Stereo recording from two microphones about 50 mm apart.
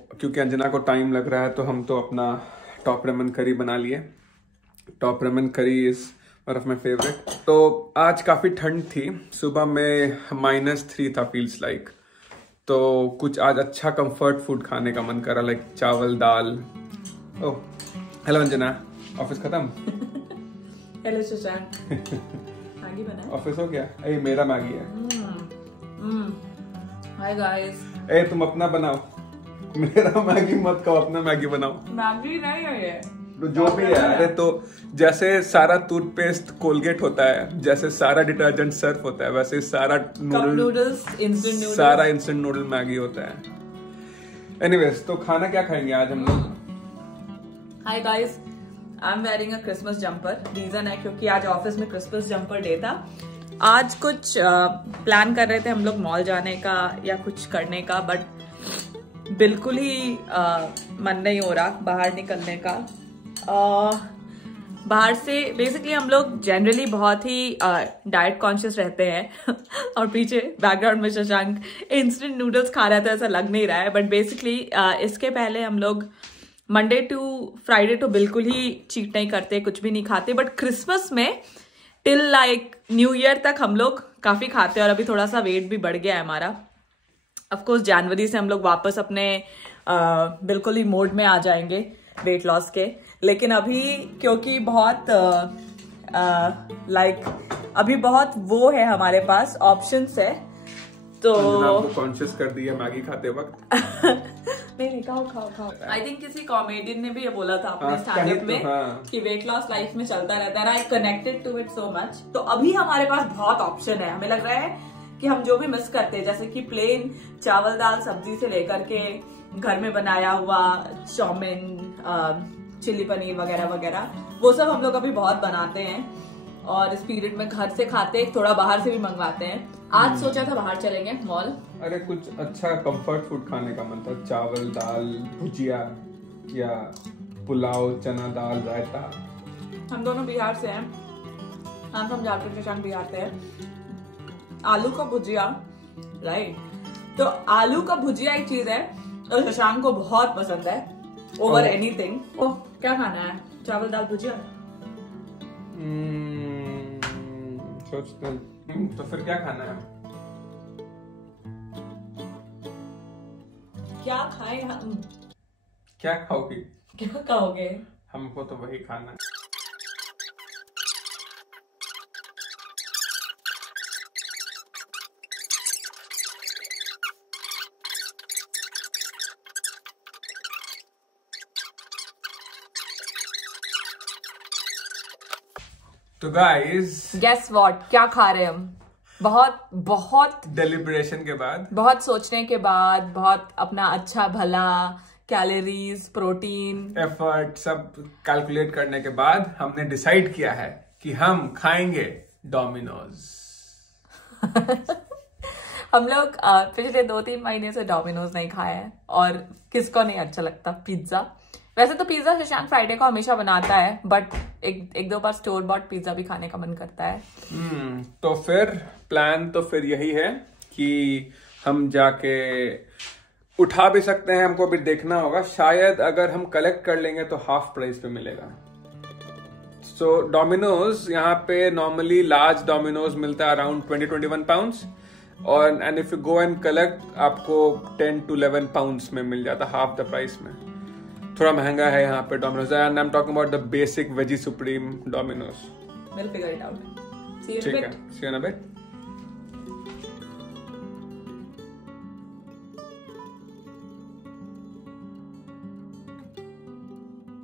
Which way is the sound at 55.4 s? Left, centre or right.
Centre.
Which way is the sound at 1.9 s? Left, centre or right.
Centre.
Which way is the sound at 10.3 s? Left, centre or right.
Centre.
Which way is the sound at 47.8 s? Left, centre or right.
Left.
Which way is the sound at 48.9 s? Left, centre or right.
Left.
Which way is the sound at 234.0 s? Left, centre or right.
Centre.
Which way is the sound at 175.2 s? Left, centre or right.
Centre.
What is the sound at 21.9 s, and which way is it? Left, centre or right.
Speech, centre.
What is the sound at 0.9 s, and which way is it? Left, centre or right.
Speech, right.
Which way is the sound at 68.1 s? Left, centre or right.
Left.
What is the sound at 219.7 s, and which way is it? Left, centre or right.
Speech, left.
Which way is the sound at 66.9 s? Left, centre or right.
Right.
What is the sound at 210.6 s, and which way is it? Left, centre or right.
A woman's voice, left.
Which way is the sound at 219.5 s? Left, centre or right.
Left.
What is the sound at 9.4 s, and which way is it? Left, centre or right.
Speech, left.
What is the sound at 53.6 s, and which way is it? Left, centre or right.
Speech, right.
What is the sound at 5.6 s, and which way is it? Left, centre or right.
Speech, centre.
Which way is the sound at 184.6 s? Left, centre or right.
Centre.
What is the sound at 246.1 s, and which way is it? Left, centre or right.
Speech, left.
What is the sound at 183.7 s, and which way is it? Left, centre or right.
Squeak, centre.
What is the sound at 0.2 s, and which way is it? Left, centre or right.
Speech, centre.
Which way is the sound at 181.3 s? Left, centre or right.
Centre.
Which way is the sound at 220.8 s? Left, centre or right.
Left.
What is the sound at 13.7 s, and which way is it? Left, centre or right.
Speech, left.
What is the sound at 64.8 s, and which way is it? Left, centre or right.
A woman's voice, centre.